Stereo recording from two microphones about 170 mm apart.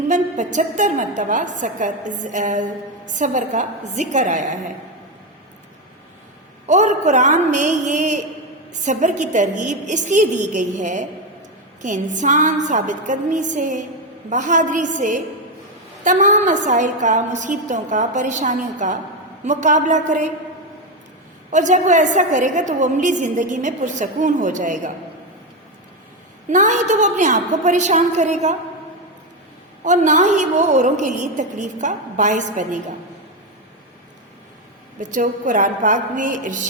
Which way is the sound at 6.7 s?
45° right (ahead or behind).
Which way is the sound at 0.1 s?
45° right (ahead or behind).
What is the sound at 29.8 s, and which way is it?
A woman's voice, 45° right (ahead or behind).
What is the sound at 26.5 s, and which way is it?
A woman's voice, 45° right (ahead or behind).